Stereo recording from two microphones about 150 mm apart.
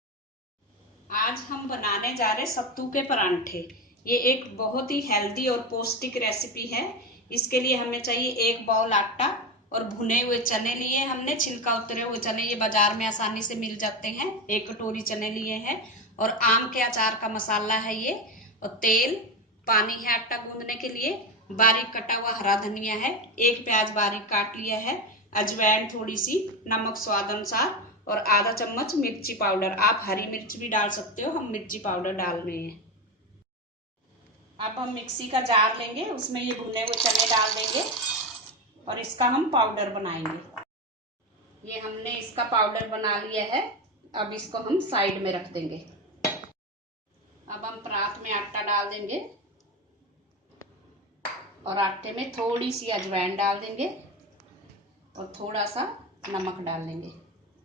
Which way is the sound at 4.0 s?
85° left.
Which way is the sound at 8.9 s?
55° left (ahead or behind).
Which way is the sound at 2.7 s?
60° left (ahead or behind).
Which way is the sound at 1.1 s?
75° left (ahead or behind).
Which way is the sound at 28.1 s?
90° left.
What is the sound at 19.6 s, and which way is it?
A woman's voice, 70° left (ahead or behind).